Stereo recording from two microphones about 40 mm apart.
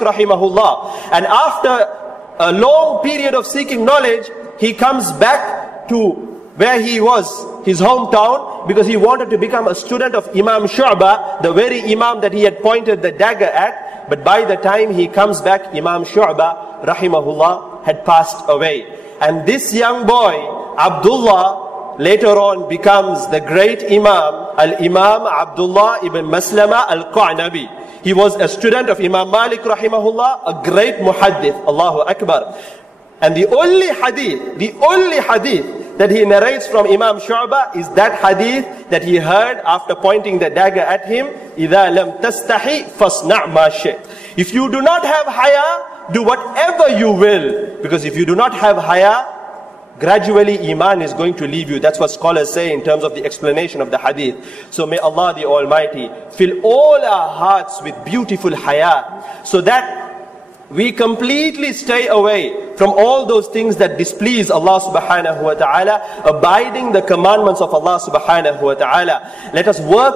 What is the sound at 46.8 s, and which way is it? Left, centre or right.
A man's voice, left.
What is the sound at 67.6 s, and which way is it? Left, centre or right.
A man's voice, centre.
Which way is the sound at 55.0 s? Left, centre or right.
Left.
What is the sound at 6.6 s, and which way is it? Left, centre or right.
A man's voice, left.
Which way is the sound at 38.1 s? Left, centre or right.
Centre.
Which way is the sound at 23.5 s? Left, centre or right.
Centre.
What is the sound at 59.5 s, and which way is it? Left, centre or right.
A man's voice, left.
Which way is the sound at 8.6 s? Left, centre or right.
Left.